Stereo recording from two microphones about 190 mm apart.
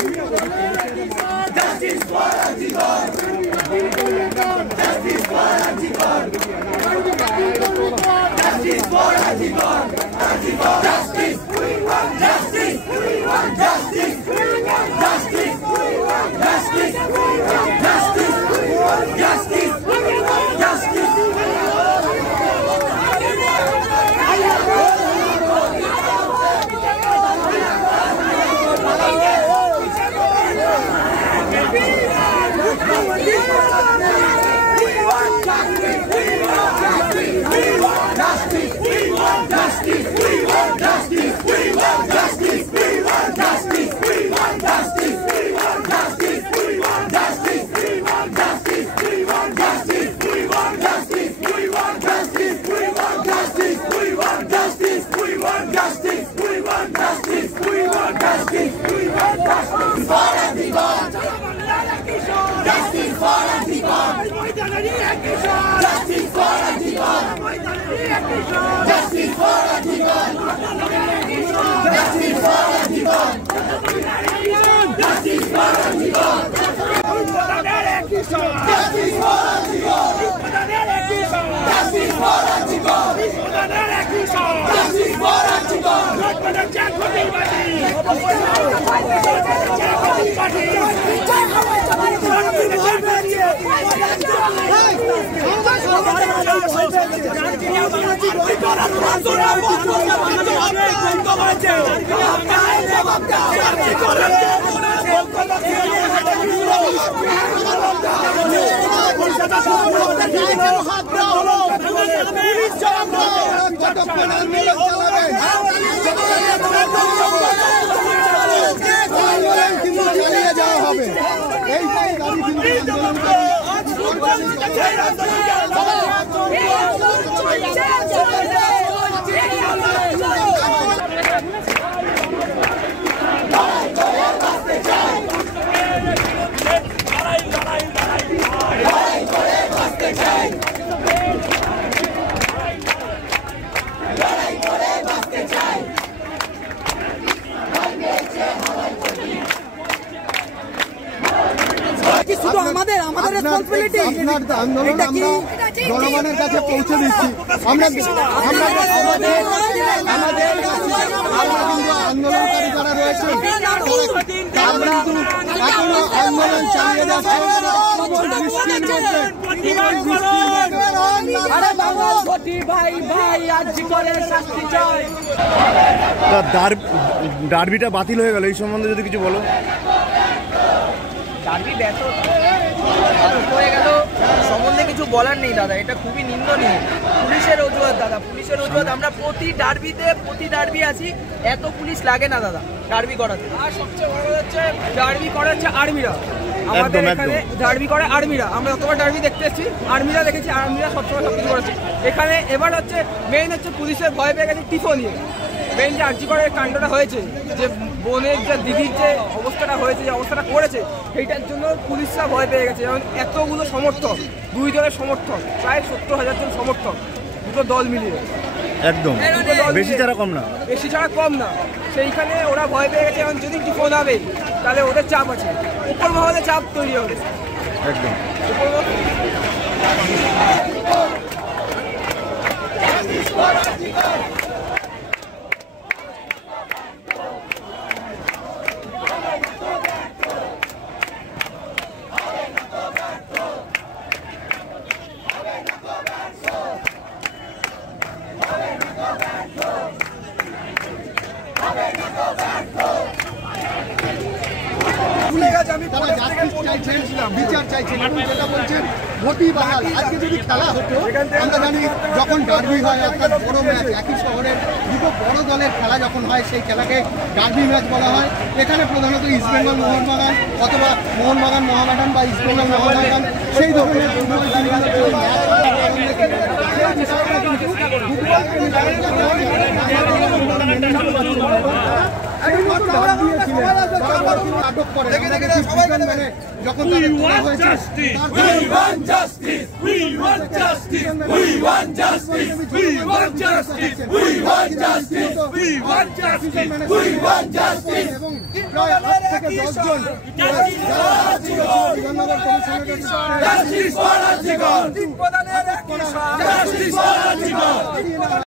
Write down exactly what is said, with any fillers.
Justice for Antigone! Justice for Antigone! Justice for Antigone! Antigone! Justice! We want justice! We want justice! We want justice! We want justice! We want justice! We want justice! We want justice! Justice for Antigone! Justice for Antigone! Justice for Antigone! Justice for Antigone! Justice for Antigone! Justice for Antigone! Justice for Antigone! এটা কি জনগণের কাছে পৌঁছে দিচ্ছি আমরা আমরা আমাদের আমাদের আমরা কিন্তু আন্দোলনকারী যারা রয়েছে আমরা এখনো আন্দোলন চালিয়ে যাচ্ছি। ডার্বিটা বাতিল হয়ে গেল, এই সম্বন্ধে যদি কিছু বলো। ডার্বি ব্যর্থ হয়ে গেল সম্বন্ধে কিছু বলার নেই দাদা, এটা খুবই নিন্দনীয়। পুলিশের অজুহাত দাদা, পুলিশের অজুহাত। আমরা প্রতি ডার্বিতে প্রতি ডার্বি আছি, এত পুলিশ লাগে না দাদা ডার্বি করাতে। আর সবচেয়ে বড় কথা হচ্ছে ডার্বি করাচ্ছে আর্মিরা, আমাদের এখানে ডার্বি করে আর্মিরা। আমরা যতবার ডার্বি দেখতে এসেছি আর্মিরা দেখেছি, আর্মিরা সবসময় সব কিছু করেছে এখানে। এবার হচ্ছে মেইন হচ্ছে পুলিশের ভয় পেয়ে গেছে টিফো নিয়ে। মেইন যে আর্জি করে কাণ্ডটা হয়েছে, যে বোনের যে দিদির যে অবস্থাটা হয়েছে, যে অবস্থাটা করেছে, সেইটার জন্য পুলিশরা ভয় পেয়ে গেছে। যেমন এতগুলো সমর্থক, দুই দলের সমর্থক, প্রায় সত্তর হাজার জন সমর্থক, দুটো দল মিলিয়ে একদম বেশি ছাড়া কম না, বেশি ছাড়া কম না। সেইখানে ওরা ভয় পেয়ে গেছে, এখন যদি টিফো নামে তাহলে ওদের চাপ আছে, উপর মহলে চাপ তৈরি হবে একদম। বিচার চাইছেন এবং যেটা বলছেন ভোটই বাহাল। আজকে যদি খেলা হতো, আমরা জানি যখন ডার্বি হয় একটা বড় ম্যাচ, একই শহরের দুটো বড় দলের খেলা যখন হয় সেই খেলাকে ডার্বি ম্যাচ বলা হয়। এখানে প্রধানত ইস্টবেঙ্গল মোহনবাগান অথবা মোহনবাগান মহামেডান বা ইস্টবেঙ্গল মোহনবাগান সেই ধরনের নাটক করে যখন এবং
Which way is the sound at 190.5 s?
10° left (ahead or behind).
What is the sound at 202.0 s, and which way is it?
A man's voice, 10° left (ahead or behind).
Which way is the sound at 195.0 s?
5° left (ahead or behind).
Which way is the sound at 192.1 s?
15° left (ahead or behind).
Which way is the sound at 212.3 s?
10° left (ahead or behind).